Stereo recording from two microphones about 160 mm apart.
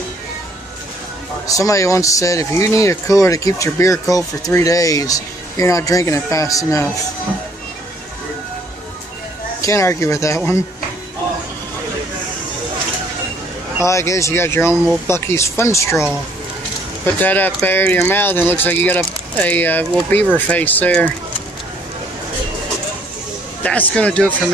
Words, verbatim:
Somebody once said, if you need a cooler to keep your beer cold for three days, you're not drinking it fast enough. Can't argue with that one. I guess you got your own little Buc-ee's Fun Straw. Put that up there to your mouth and it looks like you got a, a, a little beaver face there. That's going to do it for me.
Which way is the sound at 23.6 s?
10° left (ahead or behind).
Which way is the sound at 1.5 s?
20° left (ahead or behind).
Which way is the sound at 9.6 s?
15° left (ahead or behind).